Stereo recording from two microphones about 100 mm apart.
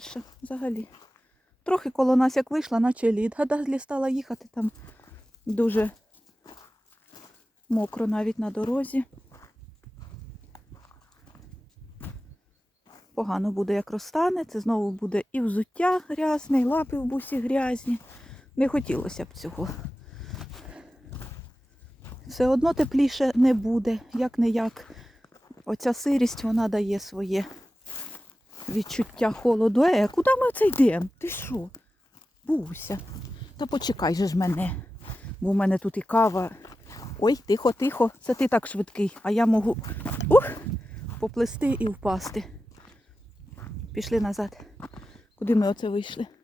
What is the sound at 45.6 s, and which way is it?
Speech, 45° left (ahead or behind).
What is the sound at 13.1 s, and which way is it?
Speech, centre (ahead or behind).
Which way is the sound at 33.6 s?
45° left (ahead or behind).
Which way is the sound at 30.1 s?
15° left (ahead or behind).